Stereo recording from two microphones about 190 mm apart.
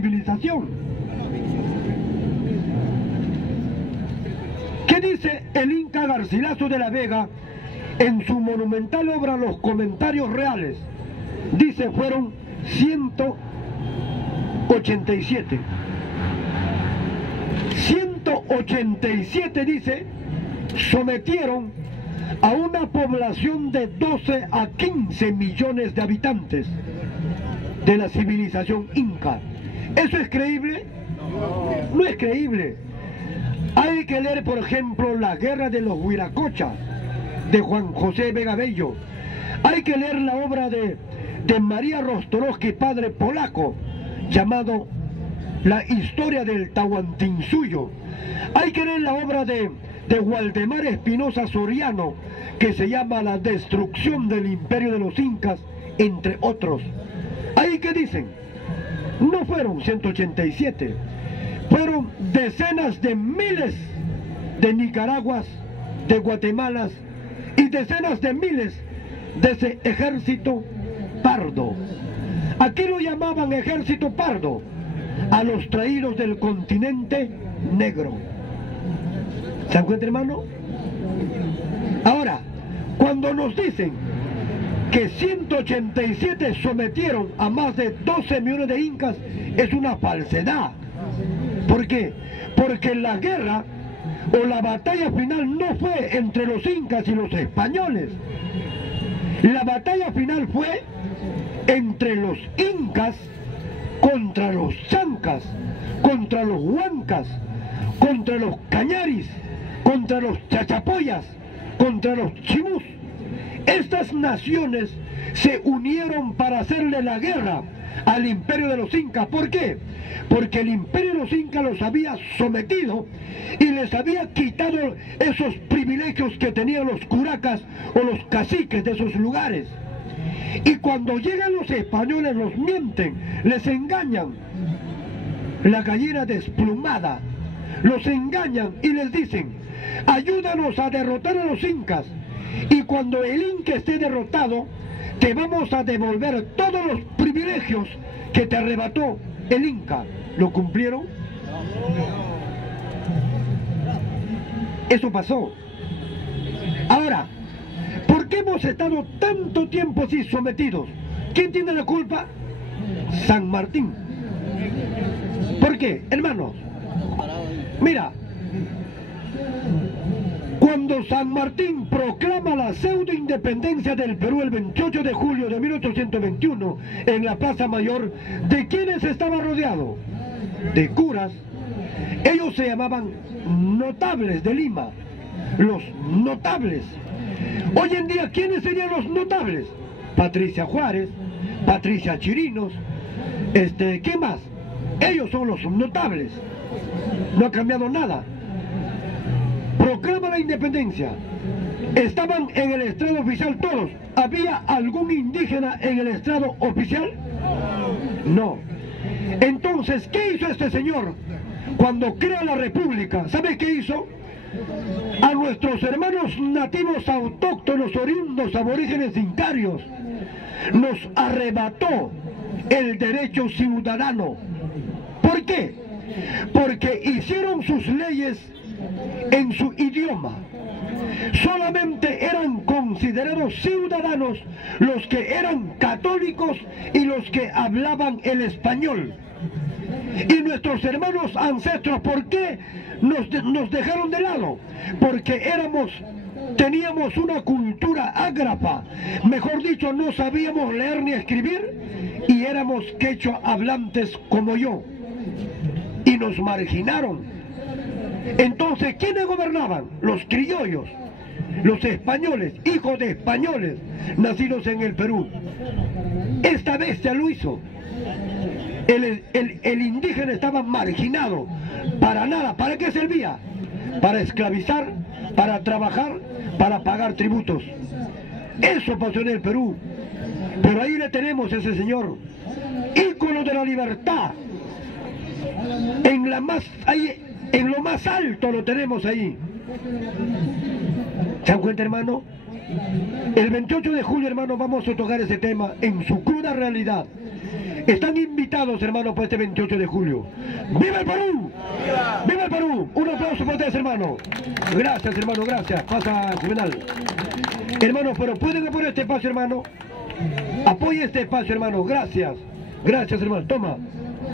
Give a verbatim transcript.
civilización. ¿Qué dice el Inca Garcilaso de la Vega en su monumental obra Los Comentarios Reales? Dice, fueron ciento ochenta y siete. ciento ochenta y siete, dice, sometieron a una población de doce a quince millones de habitantes de la civilización inca. ¿Eso es creíble? No es creíble. Hay que leer, por ejemplo, La Guerra de los Huiracocha, de Juan José Vega Bello. Hay que leer la obra de, de María Rostorowski, padre polaco, llamado La Historia del Tahuantinsuyo. Hay que leer la obra de, de Waldemar Espinosa Soriano, que se llama La Destrucción del Imperio de los Incas, entre otros. ¿Ahí qué dicen? No fueron ciento ochenta y siete, fueron decenas de miles de Nicaraguas, de Guatemalas y decenas de miles de ese ejército pardo. Aquí lo llamaban ejército pardo a los traídos del continente negro. ¿Se encuentra, hermano? Ahora, cuando nos dicen que ciento ochenta y siete sometieron a más de doce millones de incas, es una falsedad. ¿Por qué? Porque la guerra o la batalla final no fue entre los incas y los españoles. La batalla final fue entre los incas contra los chancas, contra los huancas, contra los cañaris, contra los chachapoyas, contra los chimús. Estas naciones se unieron para hacerle la guerra al imperio de los incas. ¿Por qué? Porque el imperio de los incas los había sometido y les había quitado esos privilegios que tenían los curacas o los caciques de esos lugares. Y cuando llegan los españoles los mienten, les engañan. La gallina desplumada, los engañan y les dicen, ayúdanos a derrotar a los incas. Y cuando el inca esté derrotado, te vamos a devolver todos los privilegios que te arrebató el inca. ¿Lo cumplieron? Eso pasó. Ahora, ¿Por qué hemos estado tanto tiempo así sometidos? ¿Quién tiene la culpa? San Martín. ¿Por qué? Hermanos, mira, cuando San Martín proclama la pseudo-independencia del Perú el veintiocho de julio de mil ochocientos veintiuno en la Plaza Mayor, ¿de quiénes estaba rodeado? De curas. Ellos se llamaban notables de Lima, los notables. Hoy en día, ¿quiénes serían los notables? Patricia Juárez, Patricia Chirinos, este, ¿qué más? Ellos son los notables. No ha cambiado nada. Proclama la independencia. ¿Estaban en el estrado oficial todos? ¿Había algún indígena en el estrado oficial? No. Entonces, ¿qué hizo este señor cuando crea la república? ¿Sabe qué hizo? A nuestros hermanos nativos autóctonos, oriundos, aborígenes incarios, nos arrebató el derecho ciudadano. ¿Por qué? Porque hicieron sus leyes en su idioma. Solamente eran considerados ciudadanos los que eran católicos y los que hablaban el español. Y nuestros hermanos ancestros, ¿por qué nos, de, nos dejaron de lado? Porque éramos, teníamos una cultura ágrafa, mejor dicho, no sabíamos leer ni escribir y éramos quechua hablantes como yo. Y nos marginaron. Entonces, ¿quiénes gobernaban? Los criollos, los españoles, hijos de españoles, nacidos en el Perú. Esta bestia lo hizo. El, el, el indígena estaba marginado. Para nada. ¿Para qué servía? Para esclavizar, para trabajar, para pagar tributos. Eso pasó en el Perú. Por ahí le tenemos a ese señor, ícono de la libertad. En la más, ahí, en lo más alto lo tenemos ahí. ¿Se dan cuenta, hermano? El veintiocho de julio, hermano, vamos a tocar ese tema en su cruda realidad. Están invitados, hermanos, para este veintiocho de julio. ¡Viva el Perú! ¡Viva, ¡Viva el Perú! Un aplauso para ustedes, hermano. Gracias, hermano, gracias. Pasa, Juvenal. Hermano, pero pueden apoyar este espacio, hermano. Apoye este espacio, hermano. Gracias. Gracias, hermano. Toma.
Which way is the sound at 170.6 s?
40° left (ahead or behind).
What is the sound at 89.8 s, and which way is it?
A man's voice, 40° left (ahead or behind).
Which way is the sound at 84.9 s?
40° left (ahead or behind).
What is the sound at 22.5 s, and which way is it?
A man's voice, 40° left (ahead or behind).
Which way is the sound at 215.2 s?
40° left (ahead or behind).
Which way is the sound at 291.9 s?
40° left (ahead or behind).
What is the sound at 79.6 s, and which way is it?
Speech, 40° left (ahead or behind).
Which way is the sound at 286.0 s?
40° left (ahead or behind).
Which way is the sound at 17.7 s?
40° left (ahead or behind).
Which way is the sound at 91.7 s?
40° left (ahead or behind).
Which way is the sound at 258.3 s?
40° left (ahead or behind).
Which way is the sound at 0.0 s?
40° left (ahead or behind).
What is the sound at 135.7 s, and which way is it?
A man's voice, 40° left (ahead or behind).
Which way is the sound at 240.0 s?
40° left (ahead or behind).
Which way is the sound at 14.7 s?
40° left (ahead or behind).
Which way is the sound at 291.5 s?
40° left (ahead or behind).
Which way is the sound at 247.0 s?
40° left (ahead or behind).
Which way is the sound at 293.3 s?
40° left (ahead or behind).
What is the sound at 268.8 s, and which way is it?
A man's voice, 40° left (ahead or behind).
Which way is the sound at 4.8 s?
40° left (ahead or behind).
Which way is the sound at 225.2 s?
40° left (ahead or behind).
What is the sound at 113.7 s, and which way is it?
A man's voice, 40° left (ahead or behind).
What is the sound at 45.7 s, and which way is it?
A man's voice, 40° left (ahead or behind).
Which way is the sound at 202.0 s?
40° left (ahead or behind).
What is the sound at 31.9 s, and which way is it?
A man's voice, 40° left (ahead or behind).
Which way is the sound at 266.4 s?
40° left (ahead or behind).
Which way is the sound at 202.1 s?
40° left (ahead or behind).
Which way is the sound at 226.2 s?
40° left (ahead or behind).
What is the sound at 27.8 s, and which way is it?
A man's voice, 40° left (ahead or behind).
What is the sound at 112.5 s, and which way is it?
Vehicle, 40° left (ahead or behind).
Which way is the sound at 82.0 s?
40° left (ahead or behind).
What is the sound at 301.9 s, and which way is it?
A man's voice, 20° left (ahead or behind).